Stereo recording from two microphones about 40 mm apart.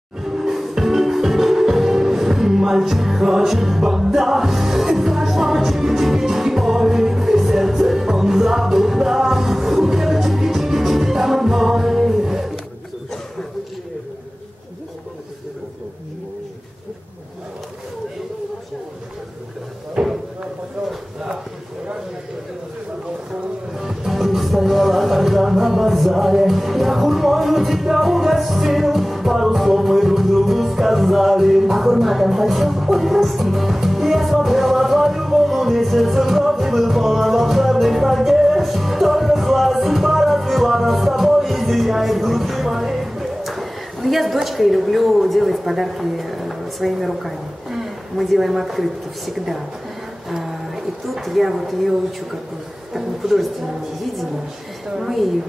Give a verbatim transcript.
Мальчик хочет Богдан, и знаешь, мама, чики-чики-чики, ой, и сердце он забыл там. У меня чики-чики-чики там одной. Ты стояла тогда на базаре, я хурмою тебя угостил. Пару слов мы друг другу сказали. А хурма там почем? Ой, прости. Я смотрела твою полумесяц, вновь и был полон волшебных надежд. Только злая судьба развела нас с тобой, и зияет в груди моей. Ну, я с дочкой люблю делать подарки своими руками. Мы делаем открытки всегда. И тут я вот ее учу как бы такому художественному видению. Мы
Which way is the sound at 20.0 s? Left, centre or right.
Centre.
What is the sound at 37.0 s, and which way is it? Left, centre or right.
Music, centre.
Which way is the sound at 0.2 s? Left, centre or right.
Centre.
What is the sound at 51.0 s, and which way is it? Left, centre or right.
A woman's voice, centre.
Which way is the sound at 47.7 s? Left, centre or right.
Centre.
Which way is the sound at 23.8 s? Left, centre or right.
Centre.